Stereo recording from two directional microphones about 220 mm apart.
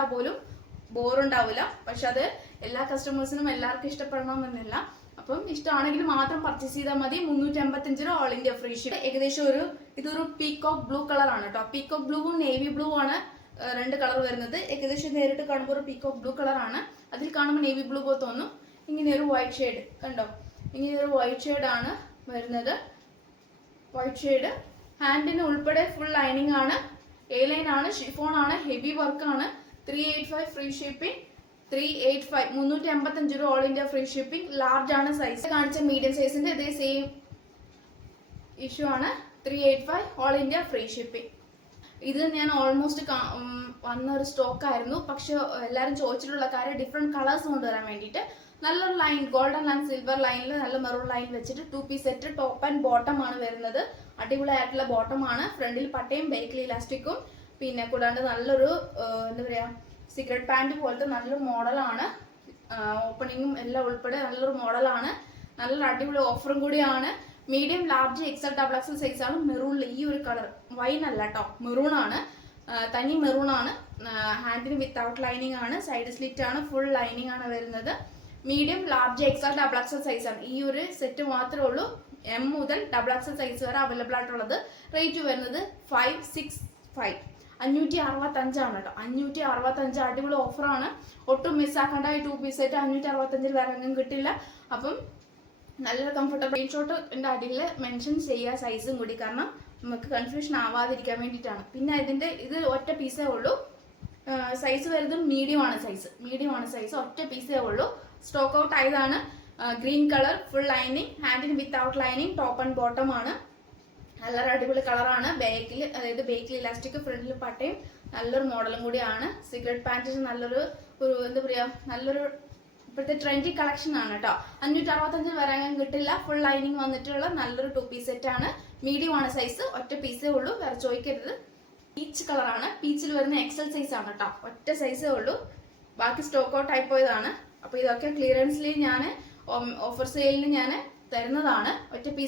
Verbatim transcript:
പോലും ബോറുണ്ടാവില്ല. പക്ഷെ അത് എല്ലാ കസ്റ്റമേഴ്സിനും എല്ലാവർക്കും ഇഷ്ടപ്പെടണമെന്നില്ല. അപ്പം ഇഷ്ടമാണെങ്കിൽ മാത്രം പർച്ചേസ് ചെയ്താൽ മതി. മുന്നൂറ്റി അമ്പത്തഞ്ചിന് ഓൾ ഇന്ത്യ ഫ്രീ ഷിപ്പ്. ഏകദേശം ഒരു ഇതൊരു പീകോക്ക് ബ്ലൂ കളറാണ് കേട്ടോ. പീകോക്ക് ബ്ലൂവും നേവി ബ്ലൂ ആണ് രണ്ട് കളർ വരുന്നത്. ഏകദേശം നേരിട്ട് കാണുമ്പോൾ ഒരു പീകോക്ക് ബ്ലൂ കളറാണ്. അതിൽ കാണുമ്പോൾ നേവി ബ്ലൂ പോലെ തോന്നും. ഇങ്ങനെ ഒരു വൈറ്റ് ഷെയ്ഡ് കണ്ടോ, ഇങ്ങനെ ഒരു വൈറ്റ് ഷെയ്ഡാണ് വരുന്നത്. White shade. ഹാൻഡിന് ഉൾപ്പെടെ ഫുൾ ലൈനിങ് ആണ്. എ ലൈൻ ആണ്, ഷിഫോൺ ആണ്, ഹെവി വർക്കാണ്. Three eight five free shipping. Three eight five മുന്നൂറ്റി അമ്പത്തഞ്ച് രൂപ all India free shipping. Large ആണ് സൈസ്. കാണിച്ച മീഡിയം സൈസിന്റെ ഇതേ സെയിം ഇഷ്യൂ ആണ്. Three eight five all India free shipping. ഇത് ഞാൻ ഓൾമോസ്റ്റ് വന്ന ഒരു സ്റ്റോക്ക് ആയിരുന്നു. പക്ഷെ എല്ലാവരും ചോദിച്ചിട്ടുള്ള കാര്യം ഡിഫറെന്റ് കളേഴ്സ് കൊണ്ടുവരാൻ വേണ്ടിയിട്ട് നല്ലൊരു ലൈൻ, ഗോൾഡൻ ആൻഡ് സിൽവർ ലൈനിൽ നല്ല മെറൂൺ ലൈൻ വെച്ചിട്ട് to piece set top and bottom ആണ് വരുന്നത്. അടിപൊളിയായിട്ടുള്ള ബോട്ടം ആണ്. ഫ്രണ്ടിൽ പട്ടയും ബേക്കിൽ ഇലാസ്റ്റിക്കും. പിന്നെ കൂടാണ്ട് നല്ലൊരു എന്താ പറയാ സീക്രട്ട് പാൻറ് പോലത്തെ നല്ലൊരു മോഡലാണ്. ഓപ്പണിങ്ങും എല്ലാം ഉൾപ്പെടെ നല്ലൊരു മോഡലാണ്. നല്ലൊരു അടിപൊളി ഓഫറും കൂടിയാണ്. Medium, large, Excel, double XL size ആണ്. മെറൂണിൽ ഈ ഒരു കളർ, വൈൻ അല്ല കേട്ടോ, മെറൂൺ ആണ്, തനി മെറൂൺ ആണ്. ഹാൻഡിന് വിത്തൗട്ട് ലൈനിങ് ആണ്. സൈഡ് സ്ലിറ്റ് ആണ്. ഫുൾ ലൈനിങ് ആണ് വരുന്നത്. Medium, large, Excel, double XL size ആണ്. ഈ ഒരു സെറ്റ് മാത്രമേ ഉള്ളൂ. എം മുതൽ ഡബിൾ എക്സൽ സൈസ് വരെ അവൈലബിൾ ആയിട്ടുള്ളത്. റേറ്റ് വരുന്നത് ഫൈവ് സിക്സ് ഫൈവ് അഞ്ഞൂറ്റി അറുപത്തി അഞ്ചാണ് കേട്ടോ. അഞ്ഞൂറ്റി അറുപത്തി അഞ്ച് അടിപൊളി ഓഫറാണ്. ഒട്ടും മിസ്സാക്കേണ്ട. ഈ ടു പീസ് സെറ്റ് അഞ്ഞൂറ്റി അറുപത്തി അഞ്ചിൽ വേറെ എങ്ങും കിട്ടില്ല. അപ്പം നല്ലൊരു കംഫർട്ടബിൾ. സ്ക്രീൻഷോട്ട് എൻ്റെ അടിയിൽ മെൻഷൻ ചെയ്യുക സൈസും കൂടി, കാരണം നമുക്ക് കൺഫ്യൂഷൻ ആവാതിരിക്കാൻ വേണ്ടിയിട്ടാണ്. പിന്നെ ഇതിൻ്റെ ഇത് ഒറ്റ പീസേ ഉള്ളൂ. സൈസ് വരുന്നത് മീഡിയം ആണ്. സൈസ് മീഡിയം ആണ് സൈസ്. ഒറ്റ പീസേ ഉള്ളൂ. സ്റ്റോക്ക് ഔട്ട് ആയതാണ്. Green colour, full lining, ഹാൻഡിന് without lining, top and bottom ആണ്. നല്ലൊരു അടിപൊളി കളറാണ്. ബാക്കിൽ അതായത് ബാക്കിൽ ഇലാസ്റ്റിക്, ഫ്രണ്ടിൽ പട്ടയും നല്ലൊരു മോഡലും കൂടിയാണ്. സീക്രട്ട് പാൻറ് നല്ലൊരു ഒരു എന്താ പറയുക നല്ലൊരു ഇപ്പോഴത്തെ ട്രെൻഡി കളക്ഷൻ ആണ് കേട്ടോ. അഞ്ഞൂറ്റി അറുപത്തഞ്ചിൽ വരാൻ കിട്ടില്ല. ഫുൾ ലൈനിങ് വന്നിട്ടുള്ള നല്ലൊരു ടു പീസ് സെറ്റ് ആണ്. മീഡിയം ആണ് സൈസ്. ഒറ്റ പീസേ ഉള്ളൂ. വേറെ ചോദിക്കരുത്. പീച്ച് കളറാണ്. പീച്ചിൽ വരുന്ന എക്സൽ സൈസ് ആണ് കേട്ടോ. ഒറ്റ സൈസേ ഉള്ളൂ. ബാക്കി സ്റ്റോക്ക് ഔട്ട് ആയി പോയതാണ്. അപ്പോൾ ഇതൊക്കെ ക്ലിയറൻസിൽ ഞാൻ ഓഫർ സെയിലിന് ഞാൻ തരുന്നതാണ്. ഒറ്റ പീസ്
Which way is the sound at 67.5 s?
15° left (ahead or behind).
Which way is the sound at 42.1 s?
15° left (ahead or behind).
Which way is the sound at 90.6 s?
20° left (ahead or behind).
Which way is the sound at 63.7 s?
15° left (ahead or behind).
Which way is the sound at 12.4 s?
15° left (ahead or behind).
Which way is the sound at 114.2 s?
15° left (ahead or behind).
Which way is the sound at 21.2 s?
15° left (ahead or behind).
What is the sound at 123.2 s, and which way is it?
A woman's voice, 15° left (ahead or behind).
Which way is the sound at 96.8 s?
20° left (ahead or behind).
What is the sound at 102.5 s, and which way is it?
A woman's voice, 15° left (ahead or behind).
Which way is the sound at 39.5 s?
15° left (ahead or behind).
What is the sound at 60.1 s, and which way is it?
A woman's voice, 15° left (ahead or behind).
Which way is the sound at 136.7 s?
15° left (ahead or behind).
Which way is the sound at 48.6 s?
15° left (ahead or behind).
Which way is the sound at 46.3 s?
15° left (ahead or behind).